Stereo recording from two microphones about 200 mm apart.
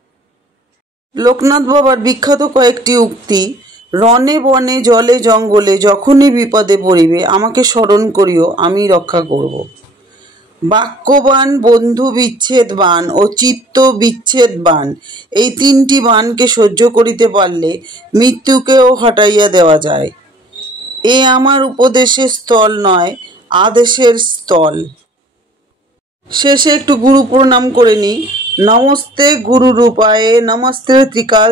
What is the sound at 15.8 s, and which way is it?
Speech, 20° right (ahead or behind).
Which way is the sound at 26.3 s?
25° right (ahead or behind).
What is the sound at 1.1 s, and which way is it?
Speech, 20° right (ahead or behind).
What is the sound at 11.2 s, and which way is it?
Speech, 20° right (ahead or behind).